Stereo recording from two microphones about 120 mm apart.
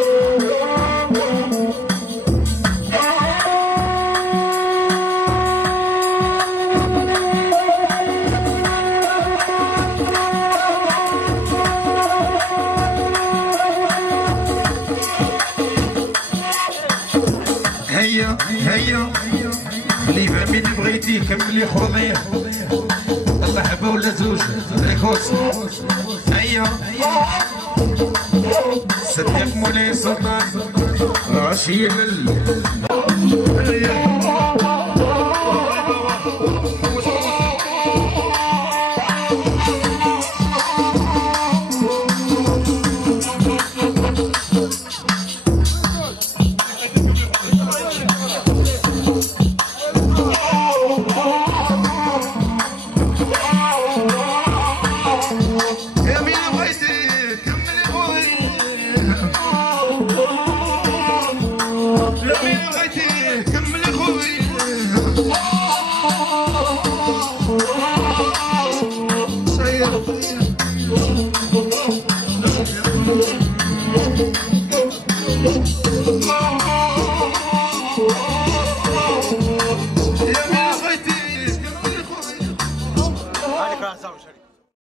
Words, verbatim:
هيا هيا اللي فاهمين بغيتي كملي حوضيه مرحبا ولا زوج ريكوس هيا صدق مولاي سلطان راشي بل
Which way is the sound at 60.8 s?
25° left (ahead or behind).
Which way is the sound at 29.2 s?
25° left (ahead or behind).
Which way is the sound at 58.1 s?
55° left (ahead or behind).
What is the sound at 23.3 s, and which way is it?
Music, 25° left (ahead or behind).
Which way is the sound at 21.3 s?
20° left (ahead or behind).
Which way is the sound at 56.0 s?
25° left (ahead or behind).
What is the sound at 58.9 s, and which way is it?
Music, 30° left (ahead or behind).